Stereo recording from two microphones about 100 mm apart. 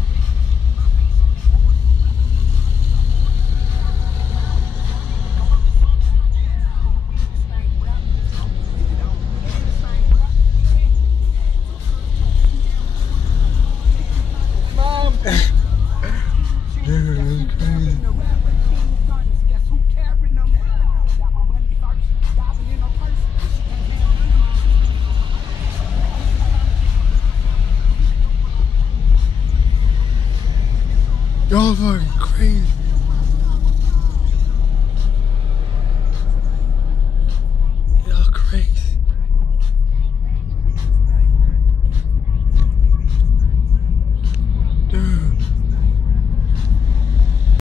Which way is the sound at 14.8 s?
55° right (ahead or behind).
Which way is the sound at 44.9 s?
25° left (ahead or behind).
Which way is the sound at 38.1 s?
15° left (ahead or behind).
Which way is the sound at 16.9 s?
45° left (ahead or behind).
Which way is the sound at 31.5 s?
30° left (ahead or behind).